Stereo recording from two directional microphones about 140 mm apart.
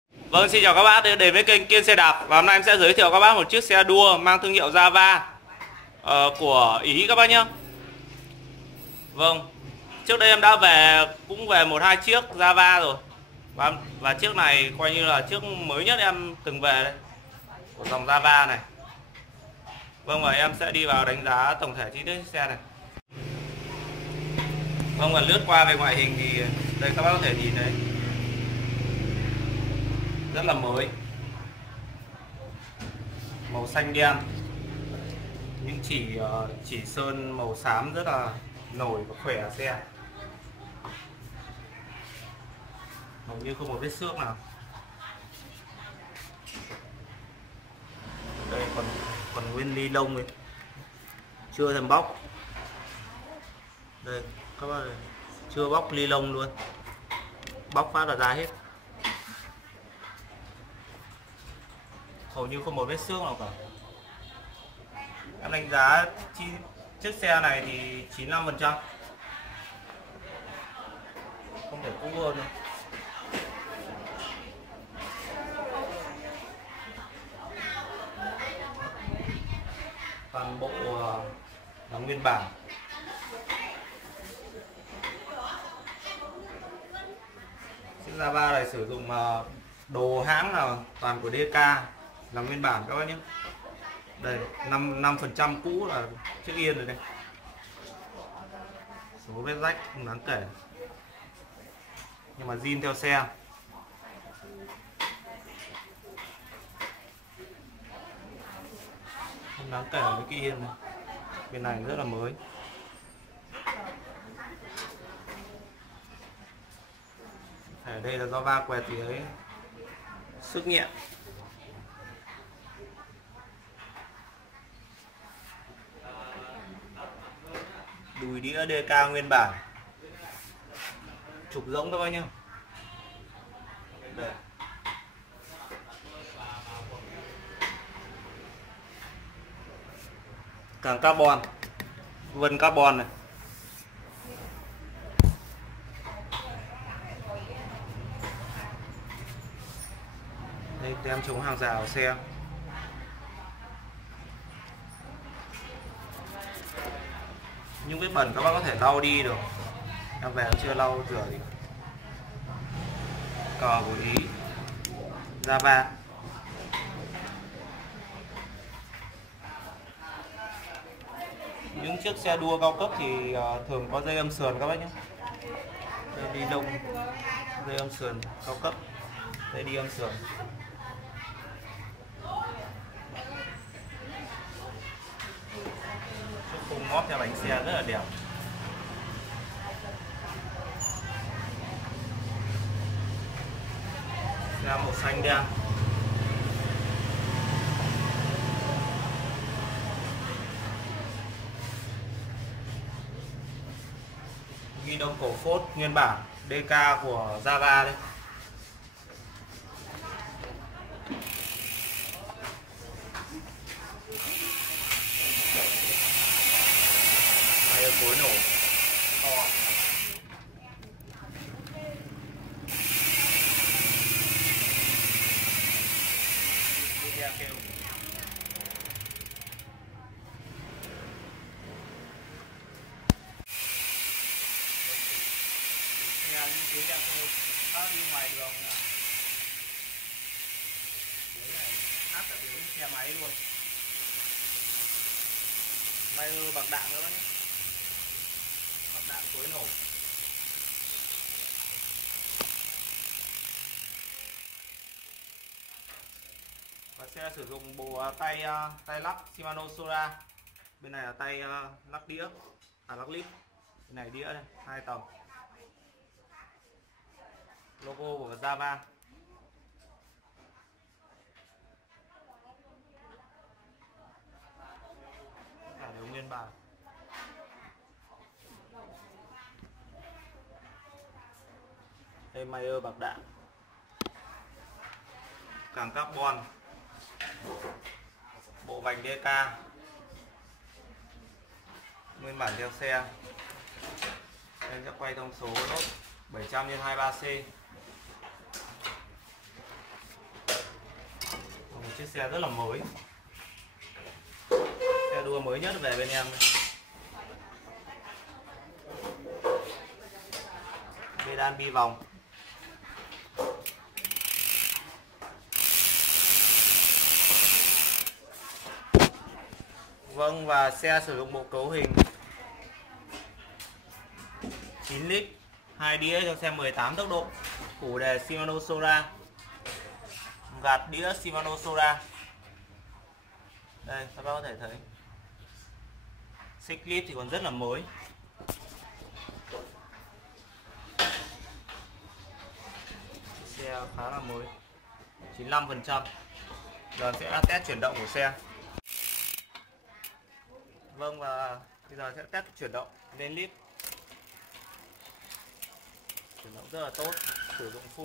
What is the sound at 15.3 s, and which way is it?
A man's voice, centre (ahead or behind).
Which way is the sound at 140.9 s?
10° right (ahead or behind).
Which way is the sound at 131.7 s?
Centre (ahead or behind).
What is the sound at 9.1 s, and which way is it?
A man's voice, 5° right (ahead or behind).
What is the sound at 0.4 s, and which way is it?
A man's voice, centre (ahead or behind).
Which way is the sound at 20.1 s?
10° right (ahead or behind).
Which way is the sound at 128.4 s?
Centre (ahead or behind).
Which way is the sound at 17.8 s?
20° right (ahead or behind).